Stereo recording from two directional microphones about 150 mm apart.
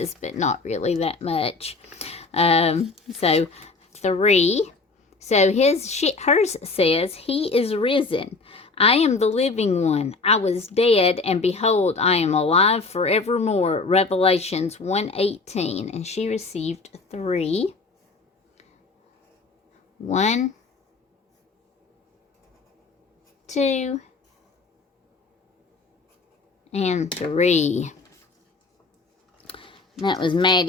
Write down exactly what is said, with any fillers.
but not really that much. Um, so, three. So, his she, hers says, he is risen. I am the living one. I was dead, and behold, I am alive forevermore. Revelations one eighteen. And she received three. One. Two. And three. And that was Maddie.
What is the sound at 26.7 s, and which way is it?
Speech, 45° left (ahead or behind).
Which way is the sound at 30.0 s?
30° left (ahead or behind).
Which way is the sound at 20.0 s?
50° left (ahead or behind).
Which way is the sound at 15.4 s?
45° left (ahead or behind).